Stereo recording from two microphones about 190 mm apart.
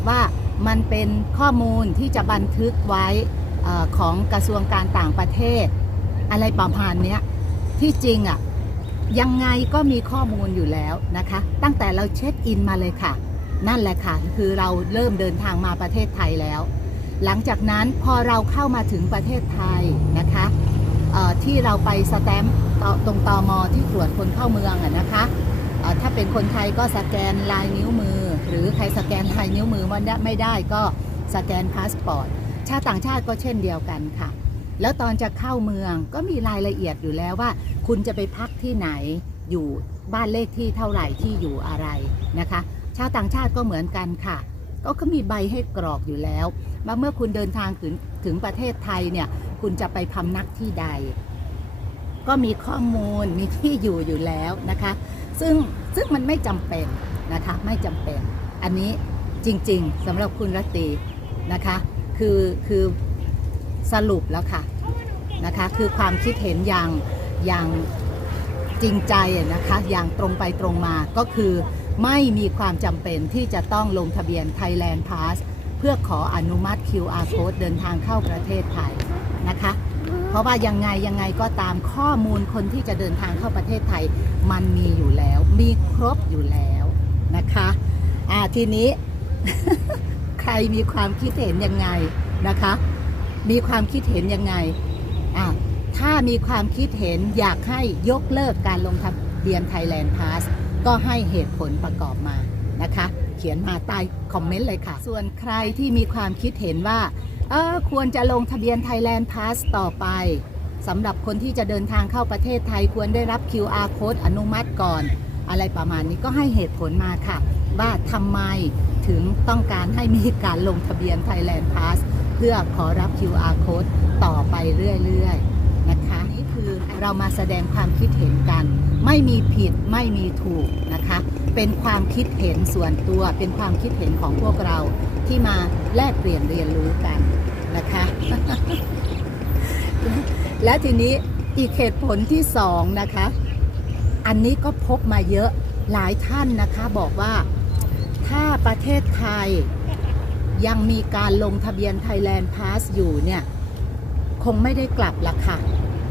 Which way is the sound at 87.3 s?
20° left (ahead or behind).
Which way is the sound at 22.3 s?
15° left (ahead or behind).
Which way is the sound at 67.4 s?
20° left (ahead or behind).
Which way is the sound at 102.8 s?
20° left (ahead or behind).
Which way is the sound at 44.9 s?
15° left (ahead or behind).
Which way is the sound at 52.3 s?
15° left (ahead or behind).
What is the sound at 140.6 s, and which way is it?
Speech, 20° left (ahead or behind).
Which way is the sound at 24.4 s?
20° left (ahead or behind).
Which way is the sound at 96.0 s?
20° left (ahead or behind).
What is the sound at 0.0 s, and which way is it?
A woman's voice, 15° left (ahead or behind).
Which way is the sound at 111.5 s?
20° left (ahead or behind).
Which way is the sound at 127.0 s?
15° left (ahead or behind).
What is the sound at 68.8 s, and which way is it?
A woman's voice, 20° left (ahead or behind).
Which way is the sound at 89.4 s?
15° left (ahead or behind).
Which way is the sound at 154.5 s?
20° left (ahead or behind).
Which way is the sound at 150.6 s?
20° left (ahead or behind).